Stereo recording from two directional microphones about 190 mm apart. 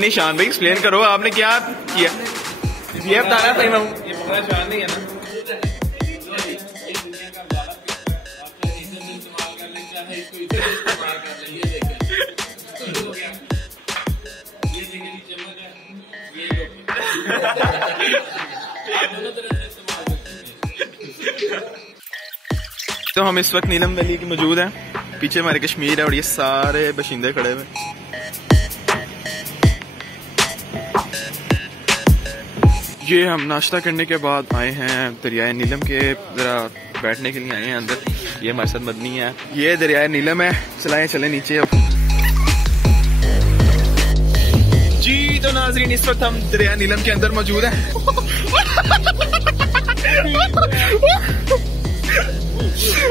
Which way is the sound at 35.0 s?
15° left (ahead or behind).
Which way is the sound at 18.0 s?
5° left (ahead or behind).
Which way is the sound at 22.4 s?
Centre (ahead or behind).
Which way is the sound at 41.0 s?
10° left (ahead or behind).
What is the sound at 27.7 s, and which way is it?
Music, centre (ahead or behind).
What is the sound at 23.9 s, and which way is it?
Speech, 30° left (ahead or behind).